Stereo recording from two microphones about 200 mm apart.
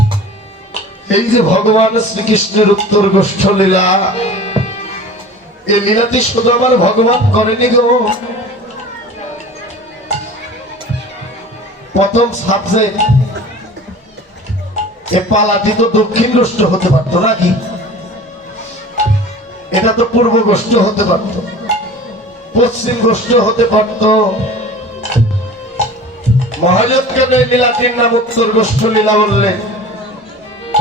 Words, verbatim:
এই যে ভগবান শ্রীকৃষ্ণের উত্তর গোষ্ঠ লীলা, এই লীলাটি শুধু আমার ভগবান করেনি গো। প্রথম সাবজেক্ট এ পালাটি তো দক্ষিণ গোষ্ঠ হতে পারতো নাকি, এটা তো পূর্ব গোষ্ঠ হতে পারত, পশ্চিম গোষ্ঠ হতে পারত। মহাজত কেন এই লীলাটির নাম উত্তর গোষ্ঠ লীলা বললেন?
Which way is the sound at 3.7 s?
35° left (ahead or behind).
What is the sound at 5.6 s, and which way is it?
A man's voice, 35° left (ahead or behind).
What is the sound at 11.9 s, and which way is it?
A man's voice, 35° left (ahead or behind).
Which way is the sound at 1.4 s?
30° left (ahead or behind).